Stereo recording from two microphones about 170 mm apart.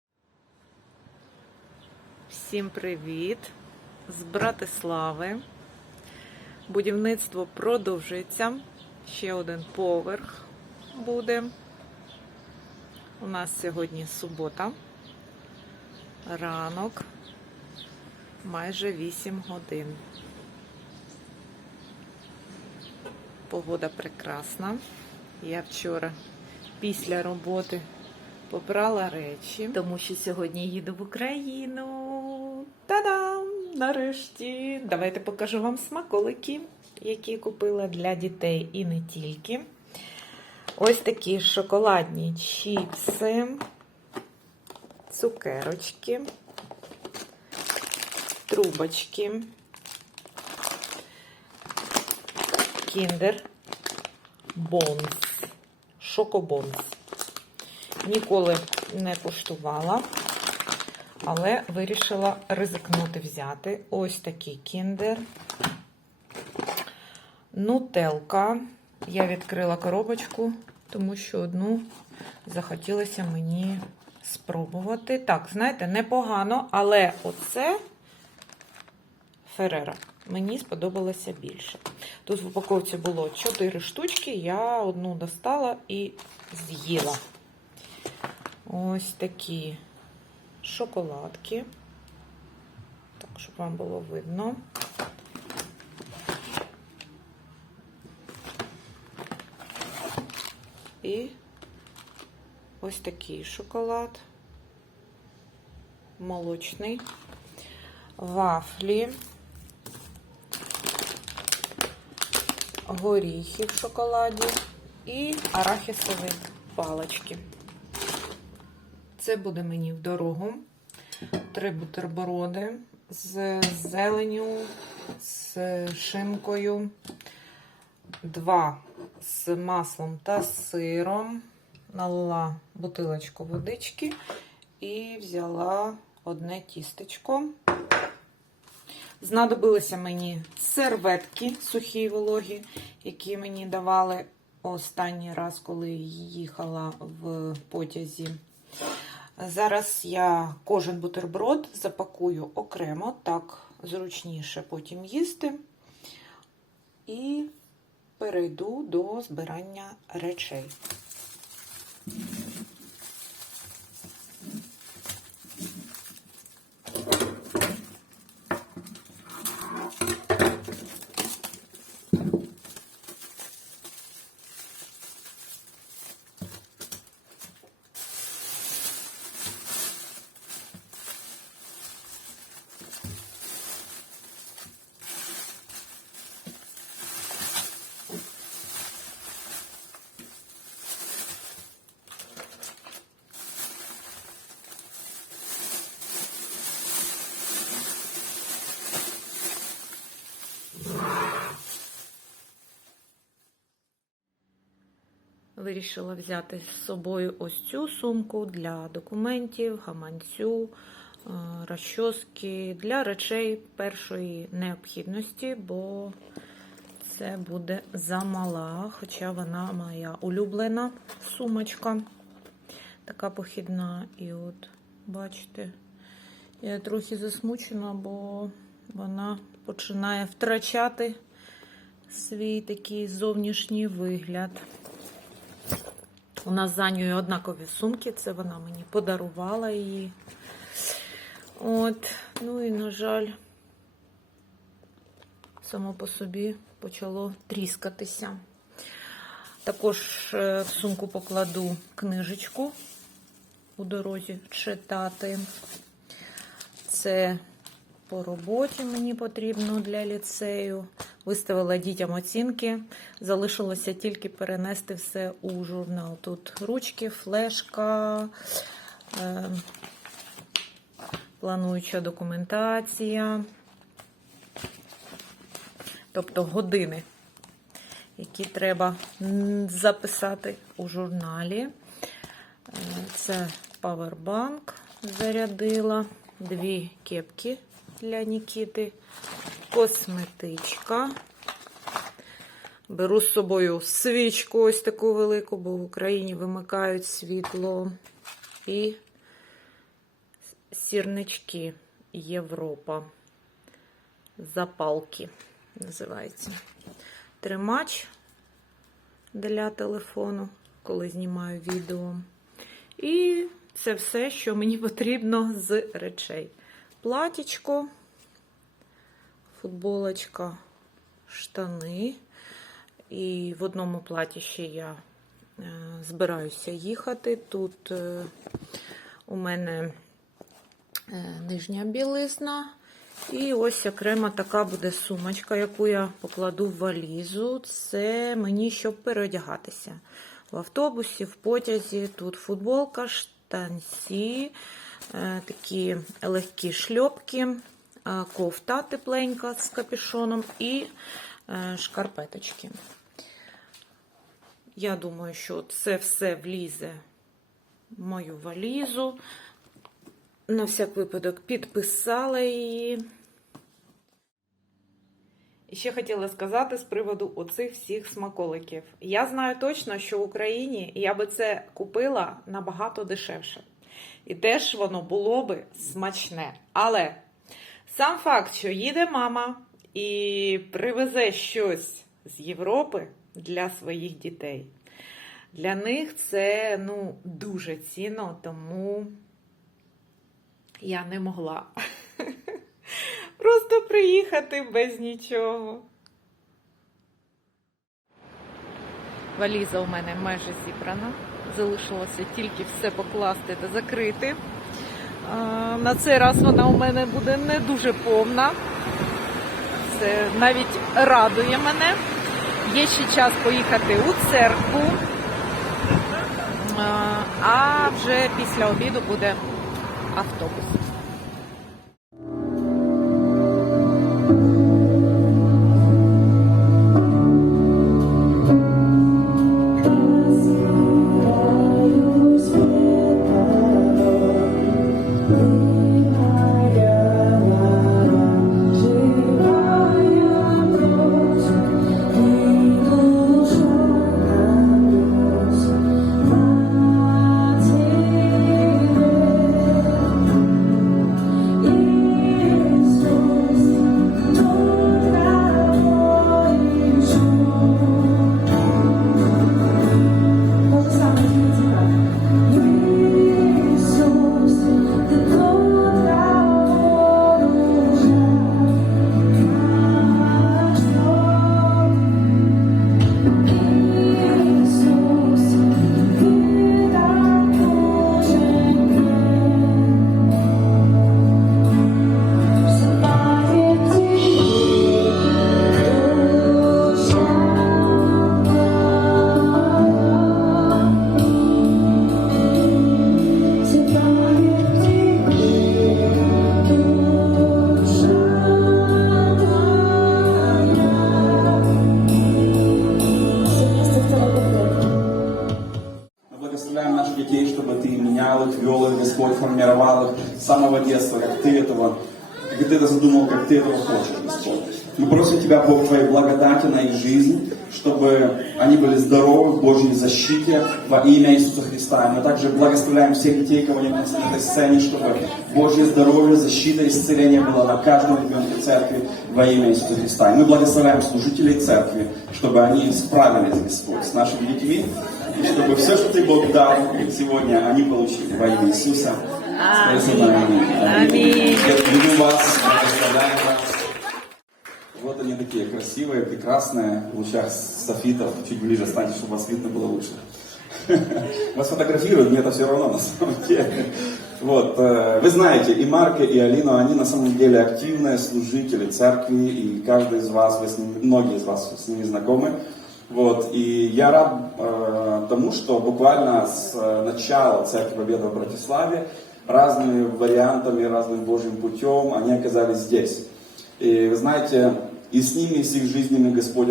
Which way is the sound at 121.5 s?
Centre (ahead or behind).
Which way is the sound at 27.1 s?
25° right (ahead or behind).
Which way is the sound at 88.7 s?
10° left (ahead or behind).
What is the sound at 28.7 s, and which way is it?
Speech, 20° right (ahead or behind).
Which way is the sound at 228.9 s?
15° left (ahead or behind).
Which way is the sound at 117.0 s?
10° left (ahead or behind).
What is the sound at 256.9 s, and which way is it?
Speech, 15° left (ahead or behind).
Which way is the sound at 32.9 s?
5° left (ahead or behind).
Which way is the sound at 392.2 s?
10° left (ahead or behind).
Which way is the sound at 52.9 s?
10° left (ahead or behind).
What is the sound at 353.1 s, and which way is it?
Whispering, 25° left (ahead or behind).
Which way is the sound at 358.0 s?
5° left (ahead or behind).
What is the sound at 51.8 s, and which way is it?
Crumpling, 25° left (ahead or behind).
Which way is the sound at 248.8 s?
10° left (ahead or behind).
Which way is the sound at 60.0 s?
40° left (ahead or behind).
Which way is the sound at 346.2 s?
15° left (ahead or behind).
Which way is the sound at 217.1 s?
10° left (ahead or behind).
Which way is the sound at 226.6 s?
20° left (ahead or behind).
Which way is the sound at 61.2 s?
10° left (ahead or behind).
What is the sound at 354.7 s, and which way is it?
A woman's voice, centre (ahead or behind).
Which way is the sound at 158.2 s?
10° left (ahead or behind).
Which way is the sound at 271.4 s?
10° left (ahead or behind).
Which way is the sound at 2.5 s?
5° right (ahead or behind).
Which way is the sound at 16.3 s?
5° right (ahead or behind).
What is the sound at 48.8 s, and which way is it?
Speech, 5° left (ahead or behind).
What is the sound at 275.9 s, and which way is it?
Speech, 15° left (ahead or behind).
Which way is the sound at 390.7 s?
10° left (ahead or behind).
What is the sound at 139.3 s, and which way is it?
Speech, 5° left (ahead or behind).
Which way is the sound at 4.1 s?
10° left (ahead or behind).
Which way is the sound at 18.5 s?
10° right (ahead or behind).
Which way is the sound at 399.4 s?
10° left (ahead or behind).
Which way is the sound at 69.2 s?
5° left (ahead or behind).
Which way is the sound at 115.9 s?
5° left (ahead or behind).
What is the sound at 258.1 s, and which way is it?
Speech, centre (ahead or behind).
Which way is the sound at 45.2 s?
5° left (ahead or behind).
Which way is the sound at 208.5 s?
10° left (ahead or behind).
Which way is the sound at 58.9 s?
10° left (ahead or behind).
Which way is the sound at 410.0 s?
5° left (ahead or behind).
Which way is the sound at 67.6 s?
5° left (ahead or behind).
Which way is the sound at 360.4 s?
10° left (ahead or behind).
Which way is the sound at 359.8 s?
10° right (ahead or behind).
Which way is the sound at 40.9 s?
10° left (ahead or behind).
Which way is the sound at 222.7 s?
10° left (ahead or behind).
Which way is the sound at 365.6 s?
5° left (ahead or behind).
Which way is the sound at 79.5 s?
Centre (ahead or behind).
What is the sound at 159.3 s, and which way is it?
Speech, centre (ahead or behind).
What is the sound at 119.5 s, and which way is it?
Speech, 5° left (ahead or behind).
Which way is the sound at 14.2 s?
25° right (ahead or behind).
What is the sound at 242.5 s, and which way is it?
Speech, 10° left (ahead or behind).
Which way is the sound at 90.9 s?
5° left (ahead or behind).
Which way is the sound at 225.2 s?
15° left (ahead or behind).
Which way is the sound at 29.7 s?
10° left (ahead or behind).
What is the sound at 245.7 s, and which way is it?
Speech, 10° left (ahead or behind).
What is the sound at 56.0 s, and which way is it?
Speech, 10° left (ahead or behind).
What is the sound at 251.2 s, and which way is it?
Speech, 10° left (ahead or behind).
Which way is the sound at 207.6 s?
10° left (ahead or behind).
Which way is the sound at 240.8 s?
15° left (ahead or behind).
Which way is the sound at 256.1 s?
20° left (ahead or behind).